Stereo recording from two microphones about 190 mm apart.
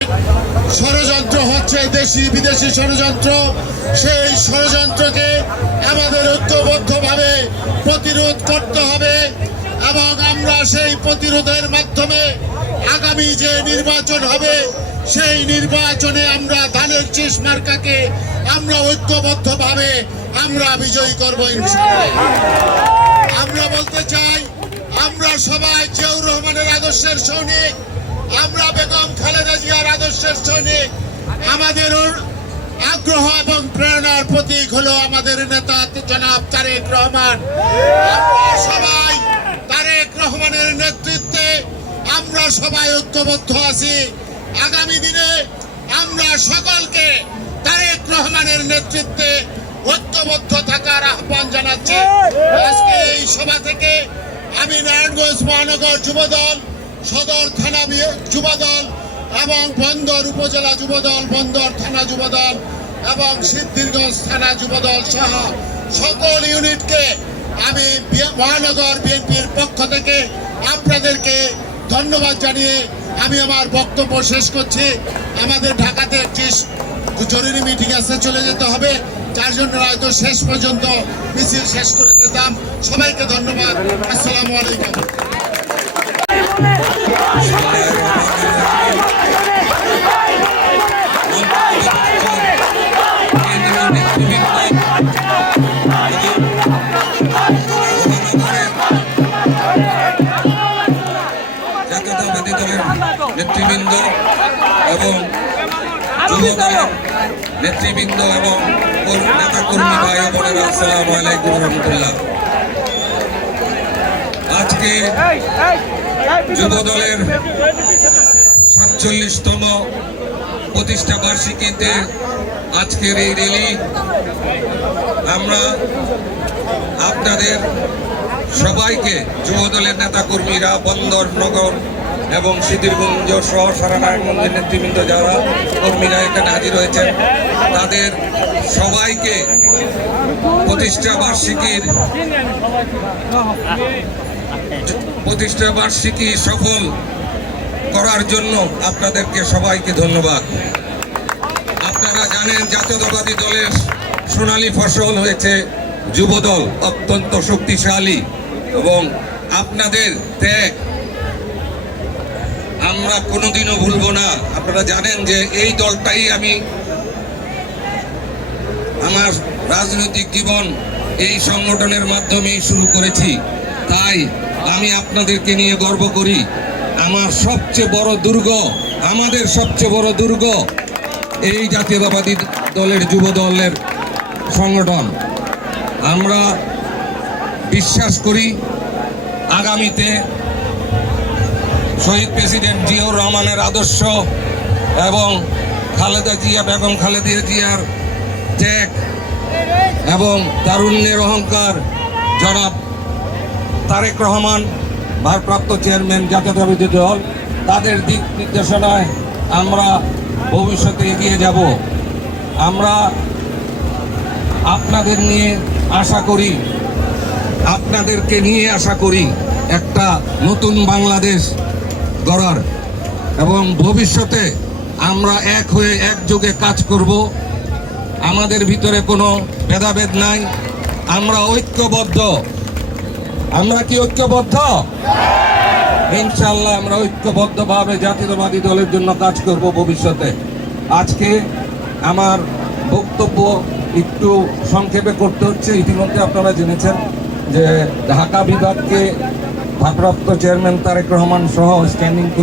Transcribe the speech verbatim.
ষড়যন্ত্র হচ্ছে, দেশি বিদেশি ষড়যন্ত্র। সেই ষড়যন্ত্রকে আমাদের ঐক্যবদ্ধভাবে প্রতিরোধ করতে হবে এবং আমরা সেই প্রতিরোধের মাধ্যমে আগামী যে নির্বাচন হবে সেই নির্বাচনে আমরা ধানের শীষ মার্কাকে আমরা ঐক্যবদ্ধভাবে আমরা বিজয়ী করব ইনশাআল্লাহ। আমরা বলতে চাই, আমরা সবাই জিয়াউর রহমানের আদর্শের সৈনিক, আমরা বেগম খালেদা জিয়ার আদর্শের সৈনিক। আমাদের আগ্রহ এবং প্রেরণার প্রতীক হলো আমাদের নেতা জনাব তারেক রহমান। আমরা সবাই তারেক রহমানের নেতৃত্বে আমরা সবাই ঐক্যবদ্ধ আছি। আগামী দিনে আমরা সকলকে তারেক রহমানের নেতৃত্বে ঐক্যবদ্ধ থাকার আহ্বান জানাচ্ছি। আজকে এই সভা থেকে আমি নারায়ণগঞ্জ মহানগর যুবদল, সদর থানা যুবদল এবং বন্দর উপজেলা যুবদল, বন্দর থানা যুবদল এবং সিদ্ধিরগঞ্জ থানা যুবদল সহ সকল ইউনিটকে আমি মহানগর বিএনপির পক্ষ থেকে আপনাদেরকে ধন্যবাদ জানিয়ে আমি আমার বক্তব্য শেষ করছি। আমাদের ঢাকাতে একটি জরুরি মিটিং আছে, চলে যেতে হবে, যার জন্য হয়তো শেষ পর্যন্ত মিছিল শেষ করে যেতাম। সবাইকে ধন্যবাদ। আসসালামু আলাইকুম। জাতীয়তাবাদী দলের নেতৃবৃন্দ এবং যুব দলের নেতৃবৃন্দ এবং নেতা কর্মী ভাই বোনেরা, আসসালামু আলাইকুম রহমতুল্লাহ। আজকে যুব দলের সাতচল্লিশতম প্রতিষ্ঠা বার্ষিকীতে আজকের এই র্যালি আমরা আপনাদের সবাইকে, যুব দলের নেতা কর্মীরা, বন্দর নগর এবং সিদ্ধিরগঞ্জ সহ সারা নারায়ণগঞ্জের নেতৃবৃন্দ যারা কর্মীরা এখানে হাজির হয়েছেন, তাদের সবাইকে প্রতিষ্ঠা বার্ষিকীর প্রতিষ্ঠা বার্ষিকী সফল করার জন্য আপনাদেরকে সবাইকে ধন্যবাদ। আপনারা জানেন জাতীয়তাবাদী দলের সোনালী ফসল হয়েছে যুবদল, অত্যন্ত শক্তিশালী, এবং আপনাদের ত্যাগ আমরা কোনোদিনও ভুলব না। আপনারা জানেন যে এই দলটাই আমি আমার রাজনৈতিক জীবন এই সংগঠনের মাধ্যমেই শুরু করেছি, তাই আমি আপনাদেরকে নিয়ে গর্ব করি। আমার সবচেয়ে বড় দুর্গ, আমাদের সবচেয়ে বড় দুর্গ এই জাতীয়তাবাদী দলের যুব দলের সংগঠন। আমরা বিশ্বাস করি আগামীতে শহীদ প্রেসিডেন্ট জিয়াউর রহমানের আদর্শ এবং খালেদা জিয়া বেগম খালেদা জিয়ার ত্যাগ এবং তারুণ্যের অহংকার জনাব তারেক রহমান ভারপ্রাপ্ত চেয়ারম্যান জাতীয়তাবাদী দল, তাদের দিক নির্দেশনায় আমরা ভবিষ্যতে এগিয়ে যাব। আমরা আপনাদের নিয়ে আশা করি, আপনাদেরকে নিয়ে আশা করি একটা নতুন বাংলাদেশ গড়ার, এবং ভবিষ্যতে আমরা এক হয়ে একযোগে কাজ করব। আমাদের ভিতরে কোনো ভেদাভেদ নাই, আমরা ঐক্যবদ্ধ। আমরা কি ঐক্যবদ্ধ? ইনশাআল্লাহ আমরা ঐক্যবদ্ধভাবে জাতীয়তাবাদী দলের জন্য কাজ করব ভবিষ্যতে। আজকে আমার বক্তব্য একটু সংক্ষেপে করতে হচ্ছে। ইতিমধ্যে আপনারা জেনেছেন যে ঢাকা বিভাগকে ভারপ্রাপ্ত চেয়ারম্যান তারেক রহমান সহ স্ট্যান্ডিং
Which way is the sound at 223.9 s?
50° right (ahead or behind).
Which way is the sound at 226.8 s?
25° right (ahead or behind).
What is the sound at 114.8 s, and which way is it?
Speech, 60° right (ahead or behind).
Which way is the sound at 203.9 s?
35° right (ahead or behind).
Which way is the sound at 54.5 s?
65° right (ahead or behind).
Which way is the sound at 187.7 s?
60° right (ahead or behind).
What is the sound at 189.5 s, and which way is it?
Music, 45° right (ahead or behind).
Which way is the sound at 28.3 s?
65° right (ahead or behind).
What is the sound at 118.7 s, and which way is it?
Speech, 60° right (ahead or behind).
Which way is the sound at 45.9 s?
65° right (ahead or behind).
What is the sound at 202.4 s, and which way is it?
Speech, 30° right (ahead or behind).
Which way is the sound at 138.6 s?
60° right (ahead or behind).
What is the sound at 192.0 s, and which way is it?
A man's voice, 35° right (ahead or behind).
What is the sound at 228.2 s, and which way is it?
Speech, 50° right (ahead or behind).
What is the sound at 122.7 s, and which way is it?
Speech, 60° right (ahead or behind).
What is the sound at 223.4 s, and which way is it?
Speech, 25° right (ahead or behind).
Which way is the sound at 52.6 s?
65° right (ahead or behind).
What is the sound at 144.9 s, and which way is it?
A man's voice, 65° right (ahead or behind).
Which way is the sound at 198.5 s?
55° right (ahead or behind).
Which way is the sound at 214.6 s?
40° right (ahead or behind).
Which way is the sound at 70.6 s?
65° right (ahead or behind).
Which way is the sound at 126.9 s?
60° right (ahead or behind).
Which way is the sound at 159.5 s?
65° right (ahead or behind).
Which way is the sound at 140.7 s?
60° right (ahead or behind).